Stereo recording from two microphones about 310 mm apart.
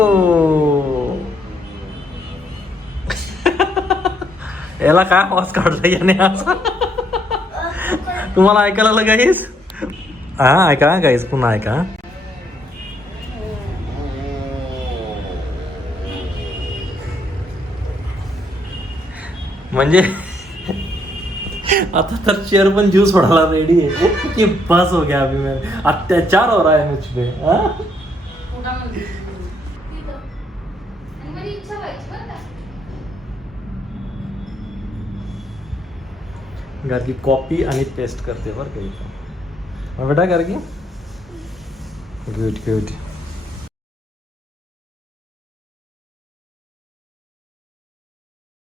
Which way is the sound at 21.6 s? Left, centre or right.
Right.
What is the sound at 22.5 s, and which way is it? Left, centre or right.
Speech, centre.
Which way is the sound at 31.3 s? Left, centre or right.
Centre.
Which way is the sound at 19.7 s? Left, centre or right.
Centre.